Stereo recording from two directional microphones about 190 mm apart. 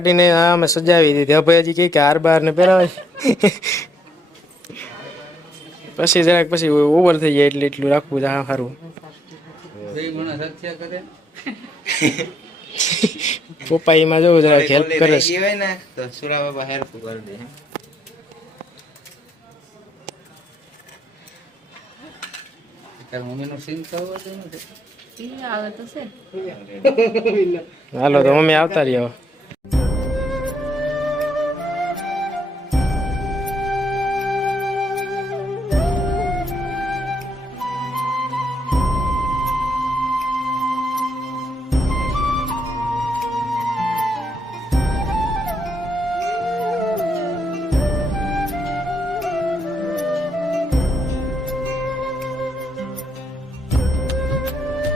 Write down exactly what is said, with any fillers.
ને અમે સજાવી દીધી. અભયજી કહે કે હાર બાર ને પહેરાવે પછી જરાક પછી ઓવર થઈ જાય એટલે એટલું રાખવું છે સારું. પપ્પા એમાં જવું જરાક હેલ્પ કરે છે. સુરા બાબા હેલ્પ કરી દે. હાલો તો મમ્મી આવતા રહ્યો.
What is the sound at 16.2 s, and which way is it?
Speech, 50° left (ahead or behind).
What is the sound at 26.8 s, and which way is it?
Speech, 40° left (ahead or behind).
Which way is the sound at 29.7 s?
Centre (ahead or behind).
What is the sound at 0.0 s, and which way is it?
Speech, 20° left (ahead or behind).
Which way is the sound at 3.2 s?
15° left (ahead or behind).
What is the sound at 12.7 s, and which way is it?
Speech, 40° left (ahead or behind).